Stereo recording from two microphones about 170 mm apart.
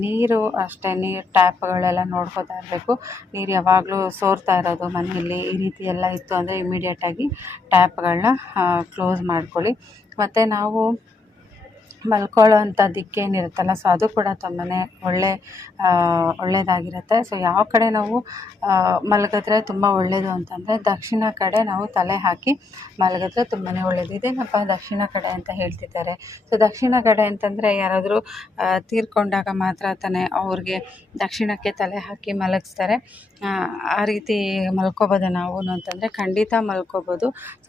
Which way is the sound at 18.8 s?
15° right (ahead or behind).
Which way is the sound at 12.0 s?
20° right (ahead or behind).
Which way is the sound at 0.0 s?
10° right (ahead or behind).